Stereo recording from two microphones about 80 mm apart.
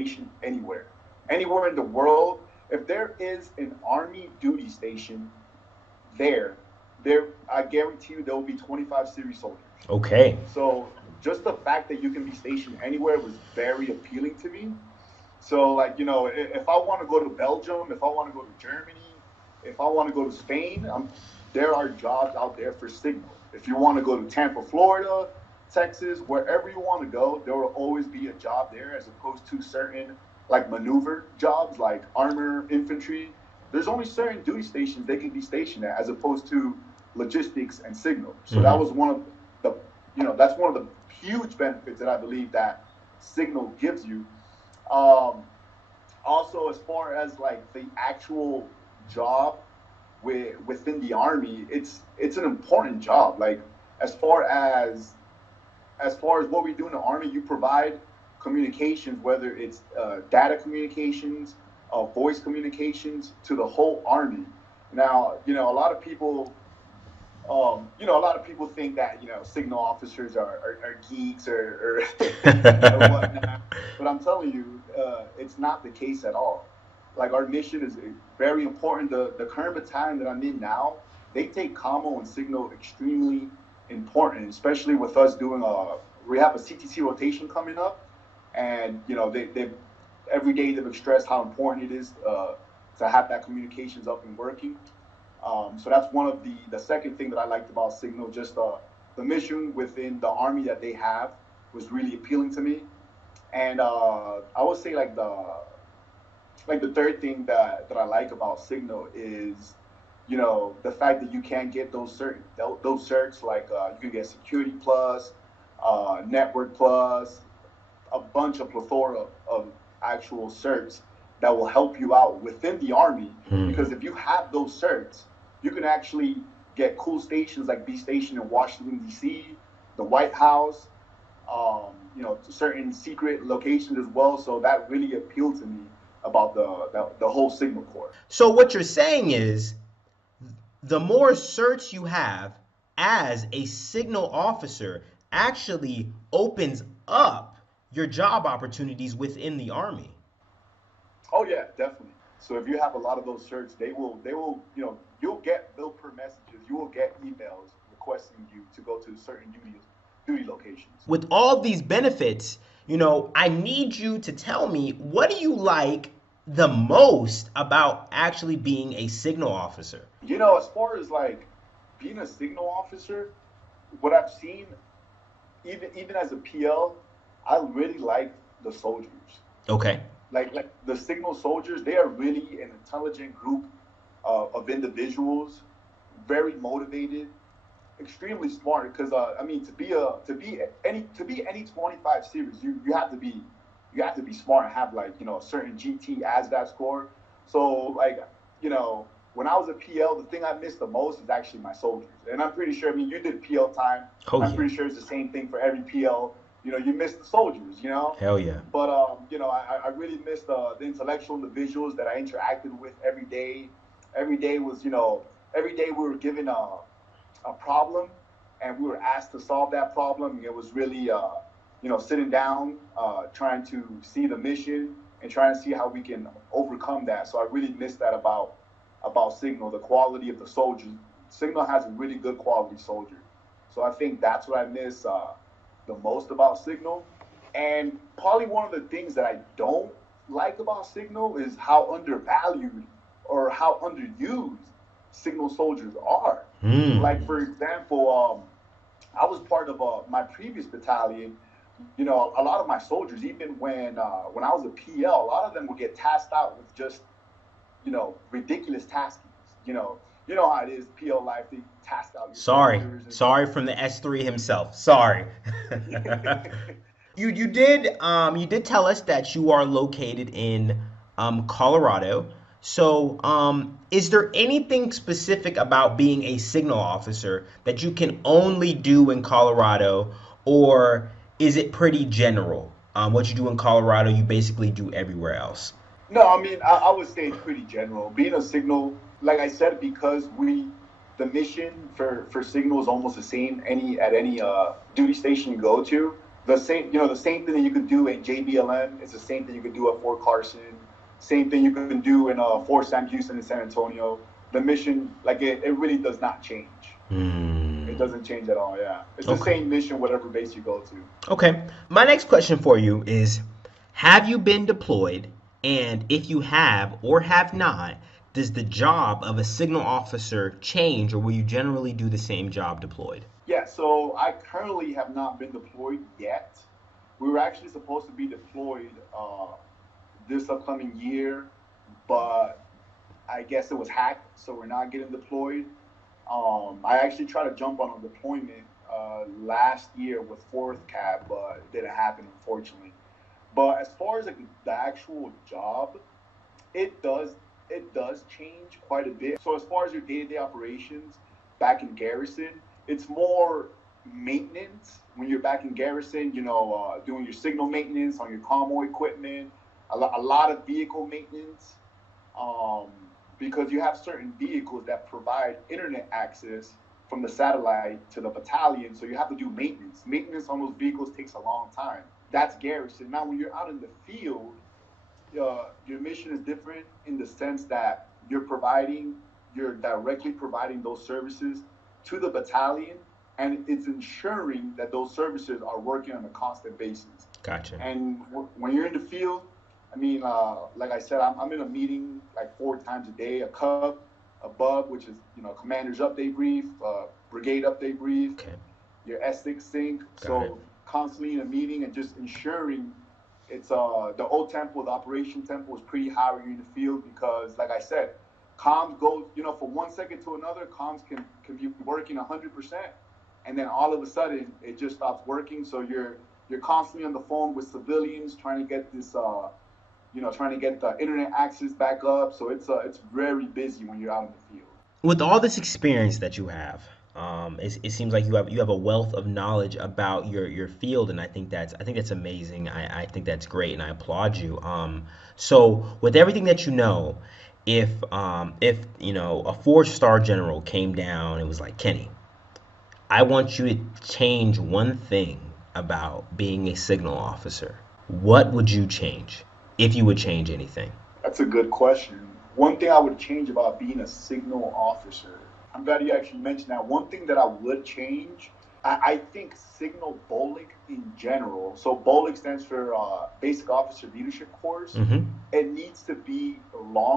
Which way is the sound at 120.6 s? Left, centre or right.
Centre.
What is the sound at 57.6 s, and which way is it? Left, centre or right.
Speech, left.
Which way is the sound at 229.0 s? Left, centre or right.
Centre.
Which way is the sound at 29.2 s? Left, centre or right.
Left.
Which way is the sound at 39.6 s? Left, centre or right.
Centre.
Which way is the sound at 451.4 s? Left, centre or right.
Centre.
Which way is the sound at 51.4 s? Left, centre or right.
Left.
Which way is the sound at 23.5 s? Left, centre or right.
Centre.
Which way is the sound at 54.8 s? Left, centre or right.
Centre.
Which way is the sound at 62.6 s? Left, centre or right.
Left.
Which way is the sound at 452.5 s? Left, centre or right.
Centre.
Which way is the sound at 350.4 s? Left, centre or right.
Centre.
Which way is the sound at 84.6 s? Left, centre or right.
Centre.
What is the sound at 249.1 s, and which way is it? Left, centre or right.
A man's voice, centre.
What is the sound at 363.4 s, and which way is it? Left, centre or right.
Speech, centre.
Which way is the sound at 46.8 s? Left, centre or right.
Centre.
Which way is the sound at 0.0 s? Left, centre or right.
Centre.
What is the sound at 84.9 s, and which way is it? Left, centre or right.
A man's voice, centre.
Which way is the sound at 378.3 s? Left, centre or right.
Centre.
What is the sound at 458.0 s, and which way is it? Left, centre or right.
Speech, centre.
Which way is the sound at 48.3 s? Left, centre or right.
Centre.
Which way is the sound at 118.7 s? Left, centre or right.
Centre.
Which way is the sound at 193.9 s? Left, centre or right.
Centre.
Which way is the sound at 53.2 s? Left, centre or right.
Centre.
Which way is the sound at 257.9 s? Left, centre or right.
Centre.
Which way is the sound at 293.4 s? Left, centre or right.
Centre.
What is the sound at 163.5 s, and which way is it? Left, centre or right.
Speech, centre.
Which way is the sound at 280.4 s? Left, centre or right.
Centre.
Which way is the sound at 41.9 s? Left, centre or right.
Centre.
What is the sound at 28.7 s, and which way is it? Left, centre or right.
Speech, centre.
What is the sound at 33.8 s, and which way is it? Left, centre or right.
Speech, left.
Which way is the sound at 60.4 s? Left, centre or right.
Left.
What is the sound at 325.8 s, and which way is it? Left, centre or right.
A man's voice, centre.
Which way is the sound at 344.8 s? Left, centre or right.
Centre.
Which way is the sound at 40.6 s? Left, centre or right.
Centre.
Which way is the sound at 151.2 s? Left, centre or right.
Centre.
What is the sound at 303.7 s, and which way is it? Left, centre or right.
A man's voice, centre.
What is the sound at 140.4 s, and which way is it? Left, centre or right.
Speech, centre.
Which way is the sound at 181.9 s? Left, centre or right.
Centre.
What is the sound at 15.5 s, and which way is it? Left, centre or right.
Speech, centre.